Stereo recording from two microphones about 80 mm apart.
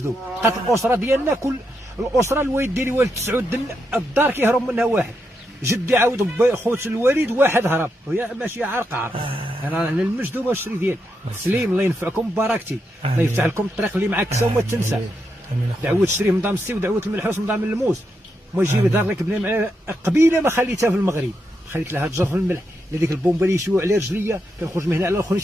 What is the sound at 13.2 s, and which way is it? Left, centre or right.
Speech, right.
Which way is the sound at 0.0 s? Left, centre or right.
Right.